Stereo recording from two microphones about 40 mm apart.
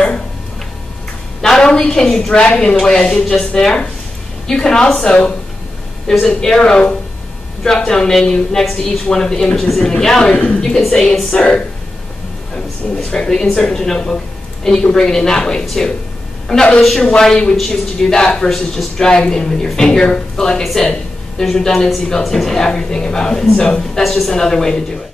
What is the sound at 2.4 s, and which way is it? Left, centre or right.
Speech, left.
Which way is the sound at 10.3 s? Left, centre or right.
Left.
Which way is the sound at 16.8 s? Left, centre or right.
Centre.